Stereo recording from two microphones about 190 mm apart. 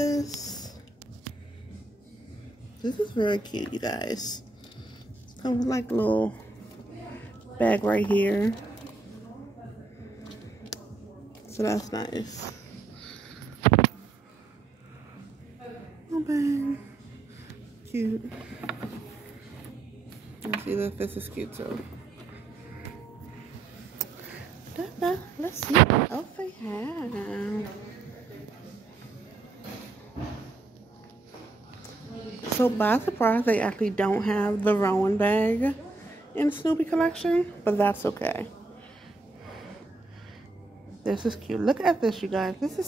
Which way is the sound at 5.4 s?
20° left (ahead or behind).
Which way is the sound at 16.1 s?
15° right (ahead or behind).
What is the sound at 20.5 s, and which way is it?
Speech, 10° right (ahead or behind).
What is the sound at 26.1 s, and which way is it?
A woman's voice, 10° left (ahead or behind).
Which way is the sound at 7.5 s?
10° left (ahead or behind).